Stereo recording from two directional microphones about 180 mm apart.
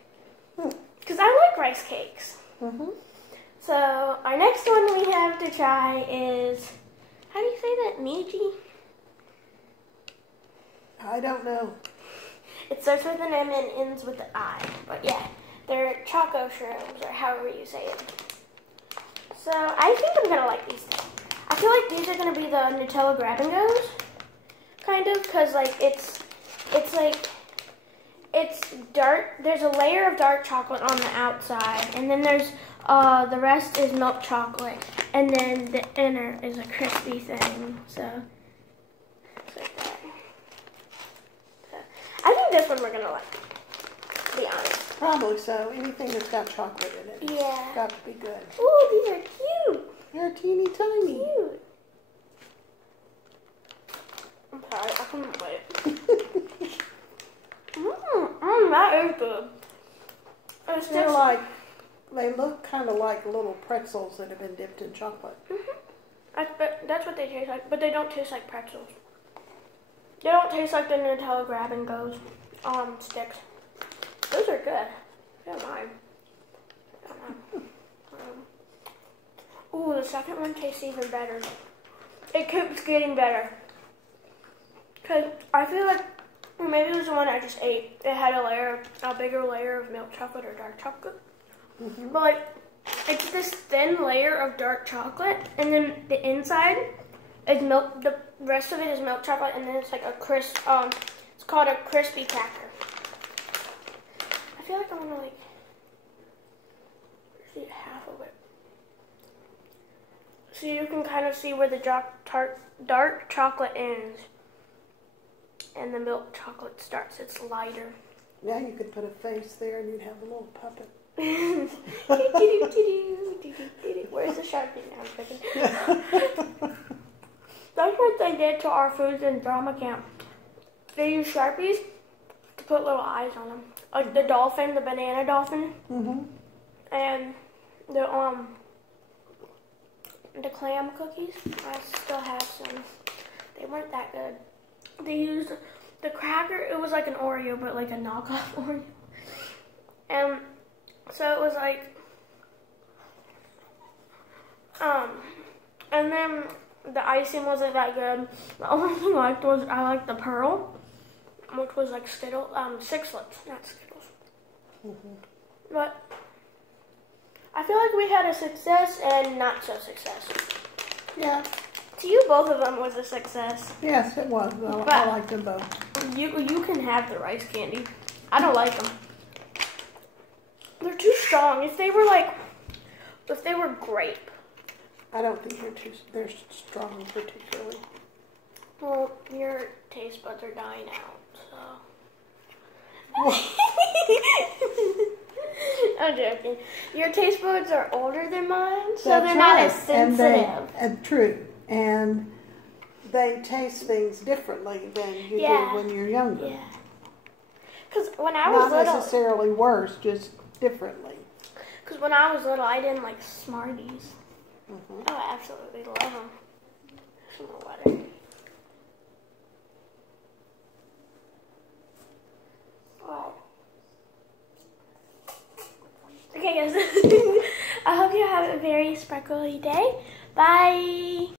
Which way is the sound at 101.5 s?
20° right (ahead or behind).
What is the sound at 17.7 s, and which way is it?
A child's voice, 15° right (ahead or behind).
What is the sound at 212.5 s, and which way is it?
A woman's voice, 15° right (ahead or behind).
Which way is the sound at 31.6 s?
25° right (ahead or behind).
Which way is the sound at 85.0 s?
10° right (ahead or behind).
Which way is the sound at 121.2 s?
10° right (ahead or behind).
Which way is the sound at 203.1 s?
20° left (ahead or behind).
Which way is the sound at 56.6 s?
40° right (ahead or behind).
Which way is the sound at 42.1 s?
15° right (ahead or behind).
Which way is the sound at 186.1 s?
30° left (ahead or behind).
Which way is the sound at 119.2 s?
20° left (ahead or behind).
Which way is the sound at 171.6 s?
20° right (ahead or behind).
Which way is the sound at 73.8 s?
25° right (ahead or behind).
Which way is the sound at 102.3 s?
30° right (ahead or behind).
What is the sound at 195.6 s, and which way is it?
A woman's voice, 10° right (ahead or behind).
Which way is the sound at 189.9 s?
10° right (ahead or behind).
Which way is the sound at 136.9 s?
10° right (ahead or behind).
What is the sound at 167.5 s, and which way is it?
Speech, 15° right (ahead or behind).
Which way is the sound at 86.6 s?
15° right (ahead or behind).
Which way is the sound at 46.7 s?
20° right (ahead or behind).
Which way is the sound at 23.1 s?
20° right (ahead or behind).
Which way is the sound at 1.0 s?
15° right (ahead or behind).